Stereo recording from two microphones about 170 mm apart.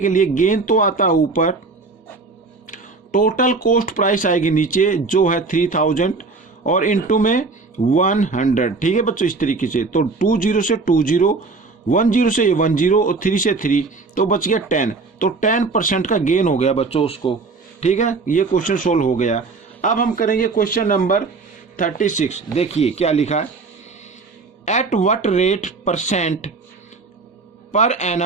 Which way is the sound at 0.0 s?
50° left (ahead or behind).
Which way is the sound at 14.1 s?
50° left (ahead or behind).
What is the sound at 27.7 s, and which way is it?
Speech, 45° left (ahead or behind).